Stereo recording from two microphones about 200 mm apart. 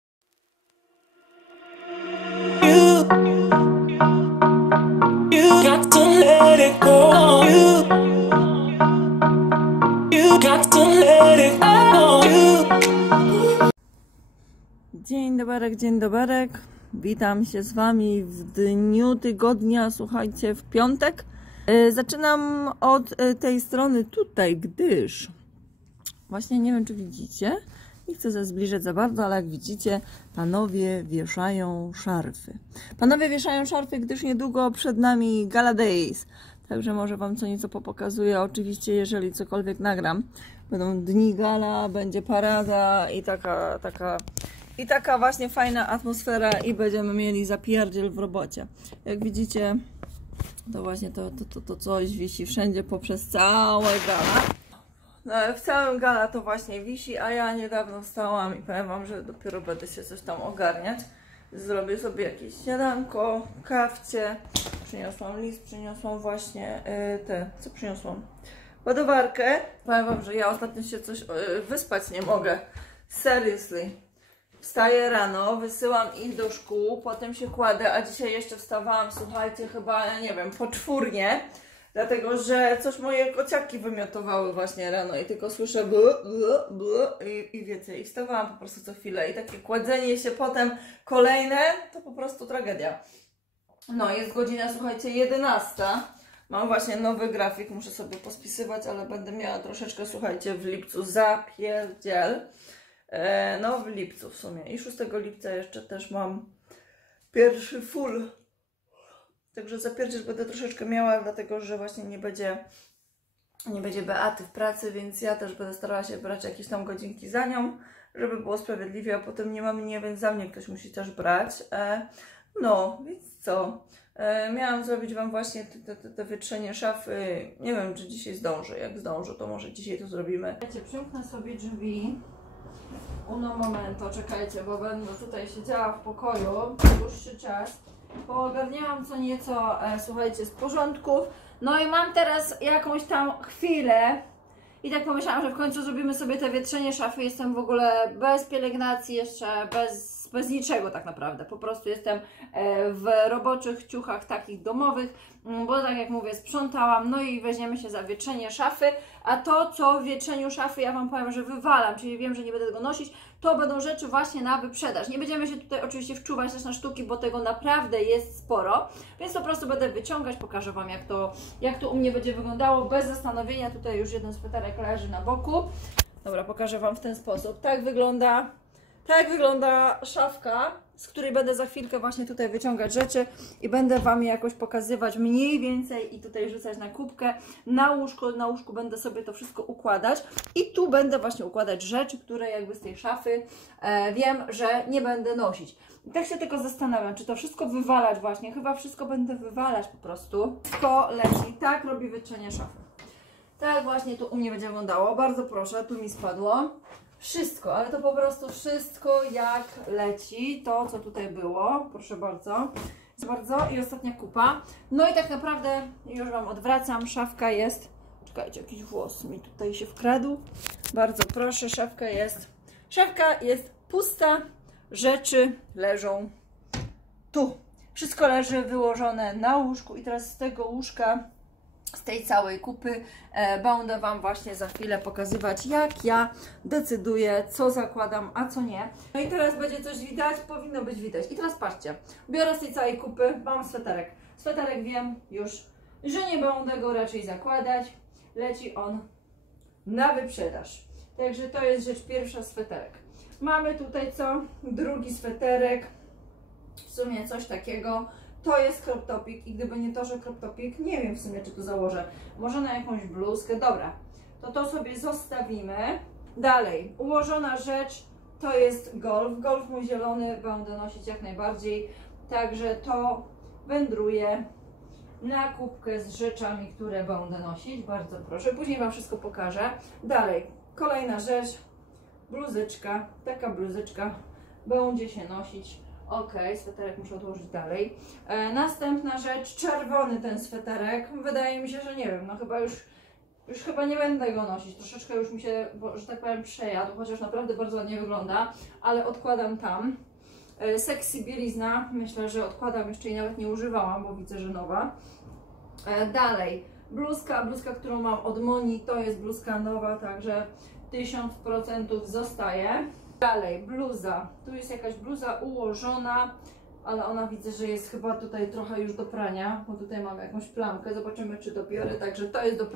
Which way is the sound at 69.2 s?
5° left (ahead or behind).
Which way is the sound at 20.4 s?
Centre (ahead or behind).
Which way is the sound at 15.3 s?
5° left (ahead or behind).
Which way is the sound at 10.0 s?
Centre (ahead or behind).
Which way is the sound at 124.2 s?
5° left (ahead or behind).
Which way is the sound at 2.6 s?
Centre (ahead or behind).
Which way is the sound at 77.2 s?
20° left (ahead or behind).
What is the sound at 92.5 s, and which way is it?
Speech, 10° left (ahead or behind).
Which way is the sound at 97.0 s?
Centre (ahead or behind).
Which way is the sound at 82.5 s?
10° left (ahead or behind).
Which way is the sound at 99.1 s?
50° left (ahead or behind).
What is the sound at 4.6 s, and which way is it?
Music, centre (ahead or behind).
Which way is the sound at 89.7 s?
5° left (ahead or behind).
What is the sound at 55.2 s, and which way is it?
Speech, 5° left (ahead or behind).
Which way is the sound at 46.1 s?
Centre (ahead or behind).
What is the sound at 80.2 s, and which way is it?
Speech, 10° left (ahead or behind).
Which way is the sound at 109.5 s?
5° left (ahead or behind).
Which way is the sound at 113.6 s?
5° left (ahead or behind).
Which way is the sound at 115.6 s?
10° left (ahead or behind).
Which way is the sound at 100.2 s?
10° left (ahead or behind).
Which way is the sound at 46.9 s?
25° right (ahead or behind).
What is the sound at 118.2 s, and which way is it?
Speech, 5° left (ahead or behind).